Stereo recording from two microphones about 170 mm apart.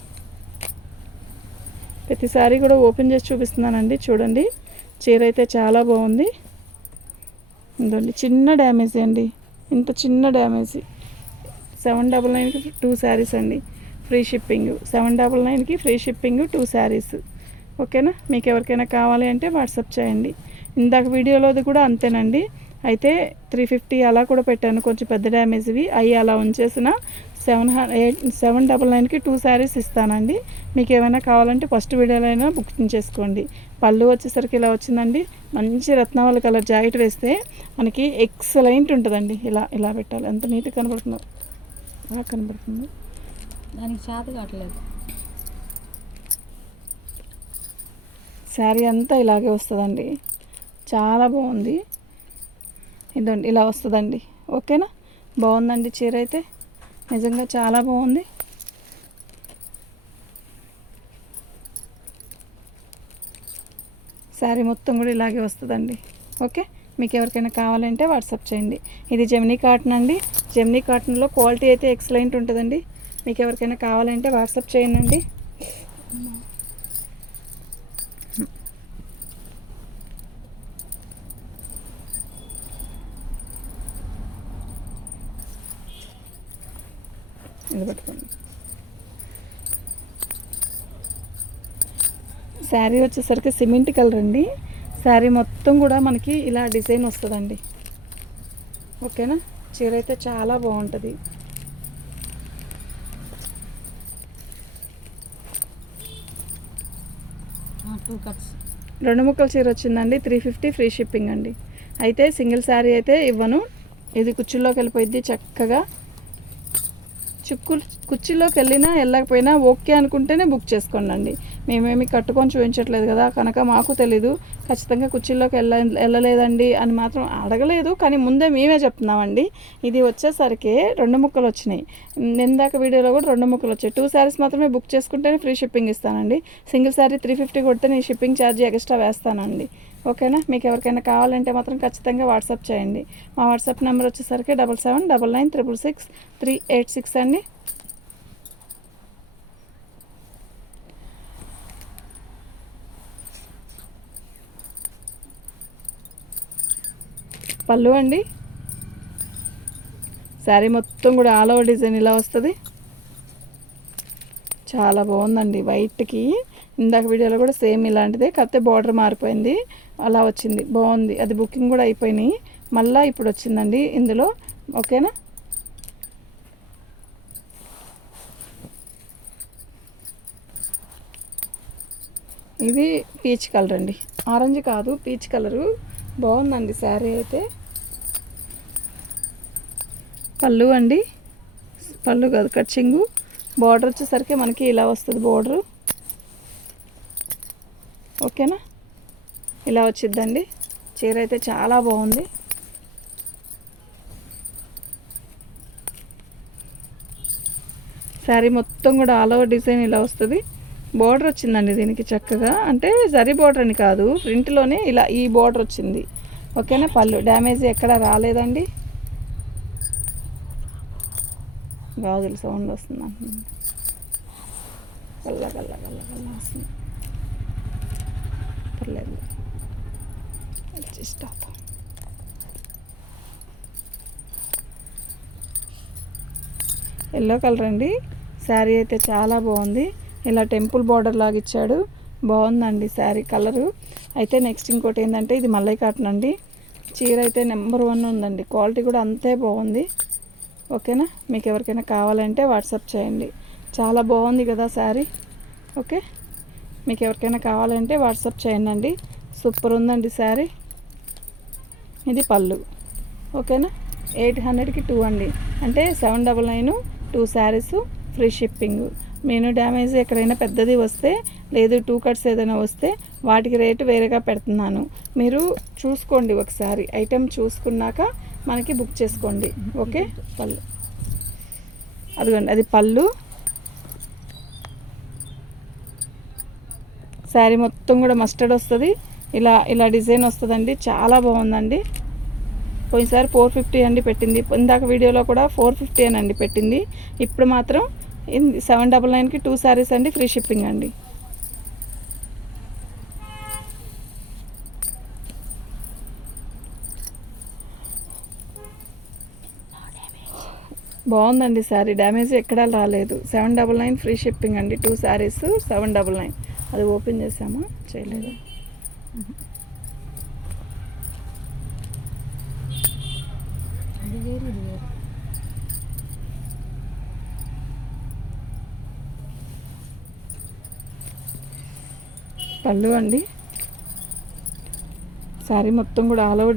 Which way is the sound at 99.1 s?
55° right (ahead or behind).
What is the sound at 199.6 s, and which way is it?
Speech, 45° right (ahead or behind).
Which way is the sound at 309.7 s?
45° right (ahead or behind).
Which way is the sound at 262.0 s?
40° right (ahead or behind).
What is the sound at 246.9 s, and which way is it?
Speech, 40° right (ahead or behind).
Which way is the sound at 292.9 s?
45° right (ahead or behind).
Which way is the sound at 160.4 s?
50° right (ahead or behind).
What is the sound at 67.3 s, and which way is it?
Speech, 50° right (ahead or behind).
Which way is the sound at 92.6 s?
45° right (ahead or behind).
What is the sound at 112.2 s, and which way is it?
Speech, 55° right (ahead or behind).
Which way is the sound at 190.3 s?
55° right (ahead or behind).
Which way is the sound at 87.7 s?
80° right.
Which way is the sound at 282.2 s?
45° right (ahead or behind).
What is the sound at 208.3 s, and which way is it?
Speech, 50° right (ahead or behind).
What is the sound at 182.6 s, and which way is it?
Speech, 45° right (ahead or behind).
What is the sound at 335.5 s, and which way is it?
Speech, 40° right (ahead or behind).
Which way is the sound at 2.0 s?
40° right (ahead or behind).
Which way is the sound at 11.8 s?
45° right (ahead or behind).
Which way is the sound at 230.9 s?
50° right (ahead or behind).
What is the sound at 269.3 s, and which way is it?
Speech, 45° right (ahead or behind).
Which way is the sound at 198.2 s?
45° right (ahead or behind).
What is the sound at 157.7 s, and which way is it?
Speech, 50° right (ahead or behind).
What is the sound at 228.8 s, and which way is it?
Vehicle, 45° right (ahead or behind).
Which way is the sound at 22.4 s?
45° right (ahead or behind).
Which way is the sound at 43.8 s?
30° left (ahead or behind).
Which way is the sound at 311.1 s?
45° right (ahead or behind).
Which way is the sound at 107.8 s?
30° left (ahead or behind).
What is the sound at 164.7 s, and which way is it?
Speech, 50° right (ahead or behind).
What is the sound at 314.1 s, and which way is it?
Speech, 55° right (ahead or behind).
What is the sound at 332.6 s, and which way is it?
Speech, 50° right (ahead or behind).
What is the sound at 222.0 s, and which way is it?
Speech, 55° right (ahead or behind).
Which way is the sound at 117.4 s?
50° right (ahead or behind).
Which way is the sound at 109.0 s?
50° right (ahead or behind).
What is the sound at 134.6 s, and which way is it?
Speech, 50° right (ahead or behind).